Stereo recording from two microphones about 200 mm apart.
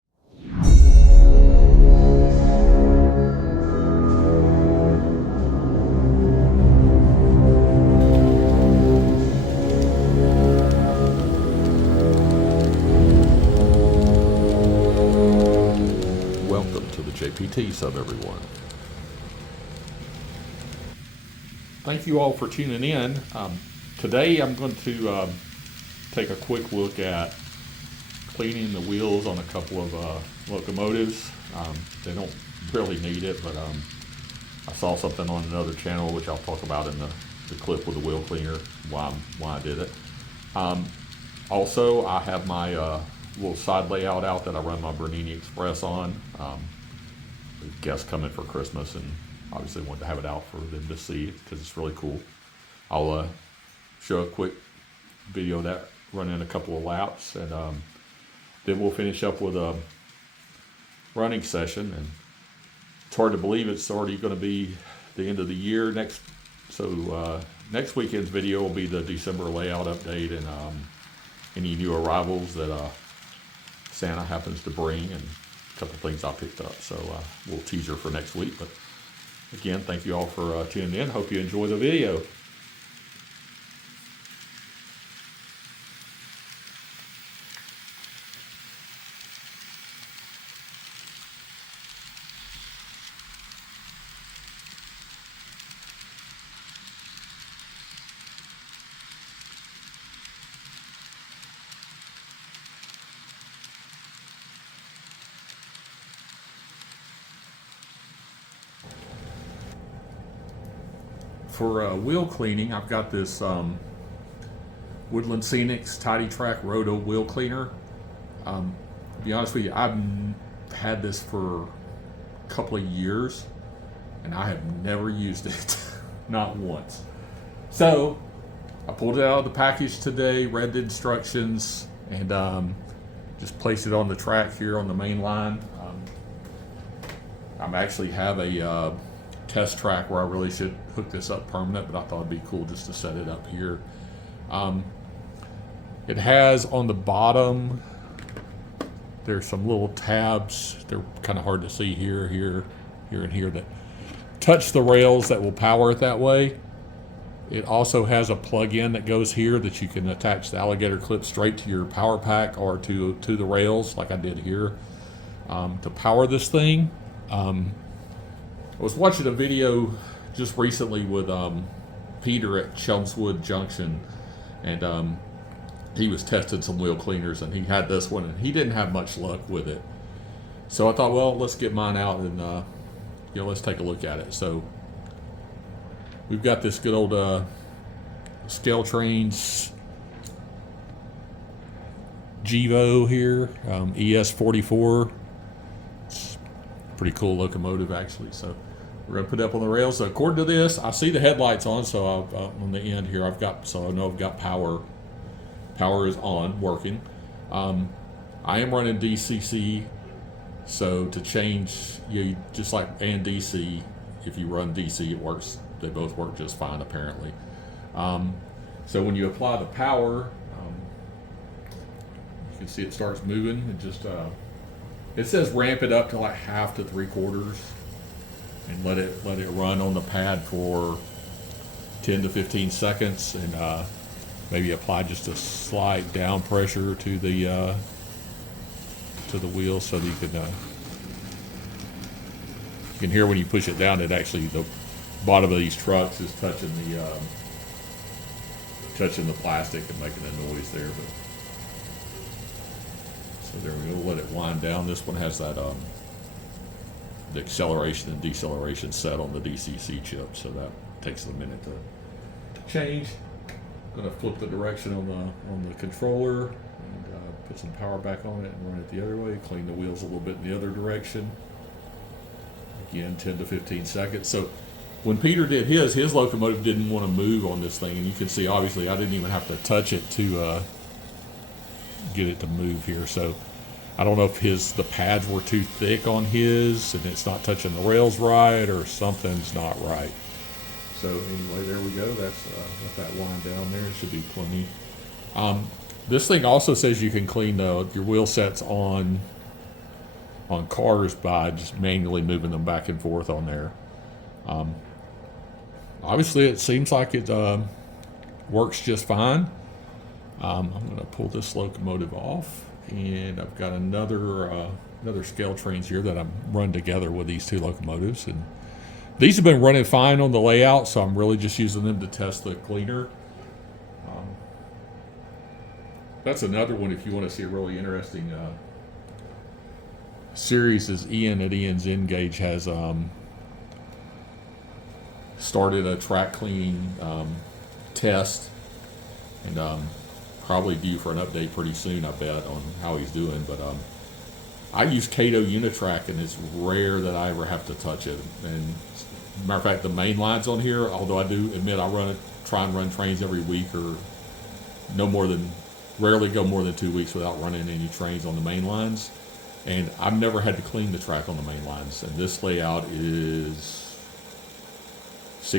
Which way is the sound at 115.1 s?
15° left (ahead or behind).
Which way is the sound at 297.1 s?
30° left (ahead or behind).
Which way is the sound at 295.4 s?
35° left (ahead or behind).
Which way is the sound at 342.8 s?
30° left (ahead or behind).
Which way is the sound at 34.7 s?
5° right (ahead or behind).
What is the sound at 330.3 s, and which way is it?
Speech, 20° left (ahead or behind).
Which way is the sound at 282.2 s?
30° left (ahead or behind).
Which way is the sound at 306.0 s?
35° left (ahead or behind).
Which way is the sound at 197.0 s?
30° left (ahead or behind).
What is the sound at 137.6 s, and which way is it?
A man's voice, 15° left (ahead or behind).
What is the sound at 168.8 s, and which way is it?
Speech, 20° left (ahead or behind).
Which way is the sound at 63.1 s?
5° right (ahead or behind).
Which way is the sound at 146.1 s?
25° left (ahead or behind).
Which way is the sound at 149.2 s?
15° left (ahead or behind).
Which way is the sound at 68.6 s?
Centre (ahead or behind).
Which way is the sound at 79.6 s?
Centre (ahead or behind).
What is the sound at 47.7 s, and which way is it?
Speech, 5° right (ahead or behind).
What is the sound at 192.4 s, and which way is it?
Speech, 35° left (ahead or behind).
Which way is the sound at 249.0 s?
55° left (ahead or behind).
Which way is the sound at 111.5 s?
20° left (ahead or behind).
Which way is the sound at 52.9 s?
5° right (ahead or behind).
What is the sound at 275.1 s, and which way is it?
Speech, 25° left (ahead or behind).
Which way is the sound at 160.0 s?
30° left (ahead or behind).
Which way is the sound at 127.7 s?
10° left (ahead or behind).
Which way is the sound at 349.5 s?
30° left (ahead or behind).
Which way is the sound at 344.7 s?
30° left (ahead or behind).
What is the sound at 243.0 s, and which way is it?
Speech, 40° left (ahead or behind).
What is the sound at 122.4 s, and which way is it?
Speech, 20° left (ahead or behind).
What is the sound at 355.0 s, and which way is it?
Speech, 30° left (ahead or behind).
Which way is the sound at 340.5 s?
30° left (ahead or behind).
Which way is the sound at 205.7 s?
30° left (ahead or behind).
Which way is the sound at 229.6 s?
30° left (ahead or behind).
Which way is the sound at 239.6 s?
35° left (ahead or behind).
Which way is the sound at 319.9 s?
35° left (ahead or behind).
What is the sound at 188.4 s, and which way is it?
Speech, 20° left (ahead or behind).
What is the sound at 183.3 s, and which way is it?
Speech, 25° left (ahead or behind).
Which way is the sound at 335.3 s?
25° left (ahead or behind).